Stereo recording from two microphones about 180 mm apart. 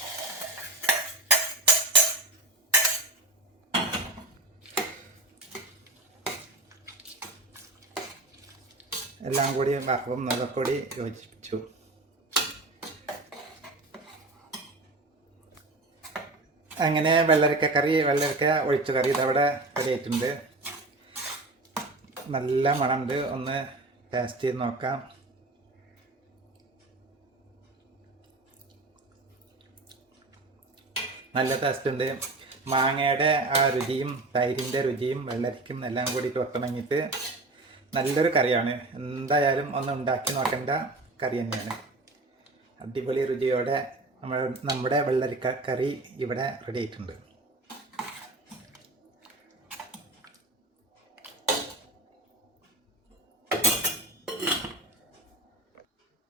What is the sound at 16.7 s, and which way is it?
Speech, 25° right (ahead or behind).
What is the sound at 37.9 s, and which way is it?
Speech, 30° right (ahead or behind).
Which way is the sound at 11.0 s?
40° right (ahead or behind).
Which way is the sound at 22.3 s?
30° right (ahead or behind).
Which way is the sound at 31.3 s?
30° right (ahead or behind).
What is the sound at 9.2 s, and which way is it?
Dishes, 35° right (ahead or behind).